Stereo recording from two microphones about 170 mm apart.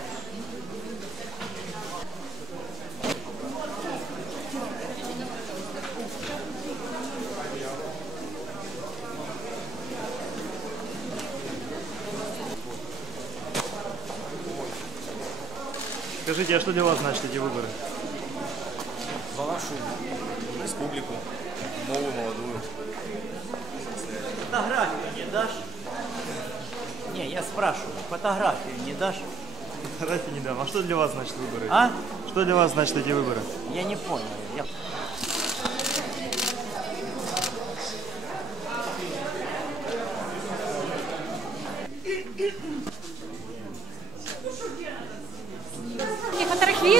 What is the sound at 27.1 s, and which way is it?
A woman's voice, centre (ahead or behind).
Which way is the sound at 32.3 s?
15° right (ahead or behind).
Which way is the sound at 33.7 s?
Centre (ahead or behind).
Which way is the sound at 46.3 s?
Centre (ahead or behind).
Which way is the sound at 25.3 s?
Centre (ahead or behind).